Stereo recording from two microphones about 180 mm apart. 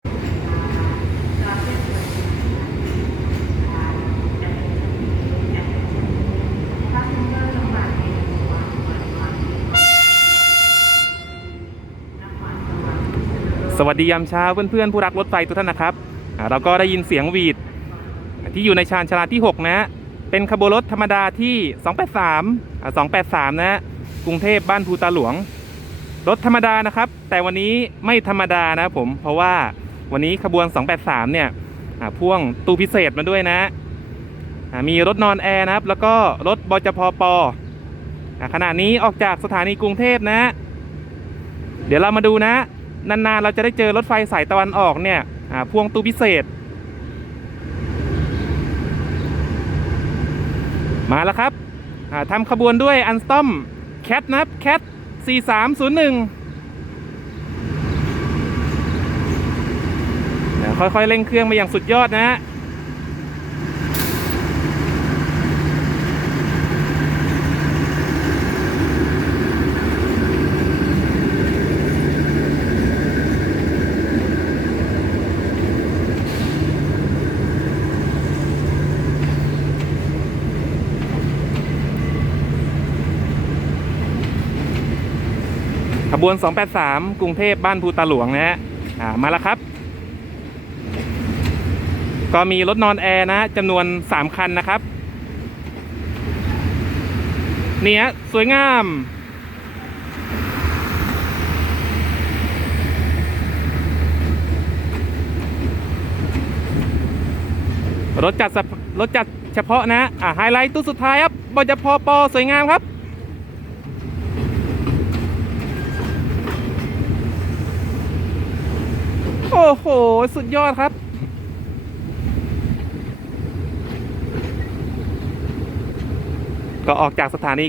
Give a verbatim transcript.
สวัสดียามเช้าเพื่อนๆผู้รักรถไฟทุกท่านนะครับเราก็ได้ยินเสียงหวีดที่อยู่ในชานชาลาที่หกนะเป็นขบวนรถธรรมดาที่สองแปดสาม สองแปดสามนะกรุงเทพบ้านภูตาหลวงรถธรรมดานะครับแต่วันนี้ไม่ธรรมดานะผมเพราะว่าวันนี้ขบวนสองแปดสามเนี่ยพ่วงตู้พิเศษมาด้วยนะมีรถนอนแอร์นะครับแล้วก็รถบจพป.ขณะนี้ออกจากสถานีกรุงเทพนะเดี๋ยวเรามาดูนะนานๆเราจะได้เจอรถไฟสายตะวันออกเนี่ยพ่วงตู้พิเศษมาแล้วครับทำขบวนด้วยอันสตอมแคทนะครับแคทสี่สามศูนย์หนึ่งค่อยๆเร่งเครื่องมาอย่างสุดยอดนะขบวนสองแปดสามกรุงเทพบ้านภูตาหลวงนะฮะมาแล้วครับก็มีรถนอนแอร์นะจำนวนสามคันนะครับนี่ฮะสวยงามรถจัดรถจัดเฉพาะนะอ่าไฮไลท์ตู้สุดท้ายครับบจพป.สวยงามครับโอ้โหสุดยอดครับก็ออกจากสถานี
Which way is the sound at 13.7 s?
10° right (ahead or behind).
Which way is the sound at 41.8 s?
10° right (ahead or behind).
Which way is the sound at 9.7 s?
20° left (ahead or behind).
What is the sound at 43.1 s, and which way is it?
Speech, 5° right (ahead or behind).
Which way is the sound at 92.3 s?
5° right (ahead or behind).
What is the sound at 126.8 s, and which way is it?
Speech, centre (ahead or behind).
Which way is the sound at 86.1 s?
10° right (ahead or behind).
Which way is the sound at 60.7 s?
10° right (ahead or behind).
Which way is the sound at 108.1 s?
10° right (ahead or behind).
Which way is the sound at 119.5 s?
5° right (ahead or behind).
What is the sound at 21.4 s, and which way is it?
Speech, 10° right (ahead or behind).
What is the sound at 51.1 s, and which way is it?
Speech, 10° right (ahead or behind).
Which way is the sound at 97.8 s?
5° right (ahead or behind).